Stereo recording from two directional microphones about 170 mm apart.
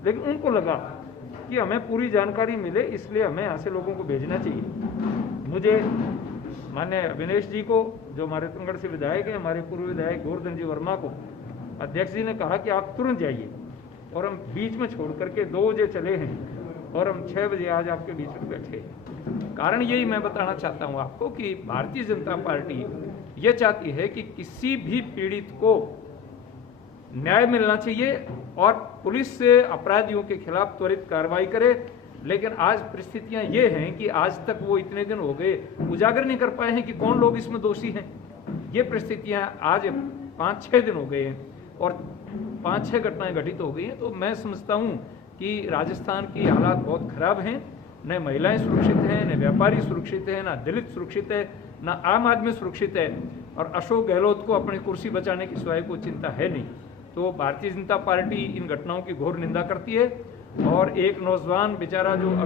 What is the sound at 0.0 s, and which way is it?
A man's voice, 20° left (ahead or behind).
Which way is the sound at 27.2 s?
15° left (ahead or behind).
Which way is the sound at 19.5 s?
20° left (ahead or behind).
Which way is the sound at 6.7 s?
20° left (ahead or behind).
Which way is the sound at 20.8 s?
20° left (ahead or behind).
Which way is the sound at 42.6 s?
15° left (ahead or behind).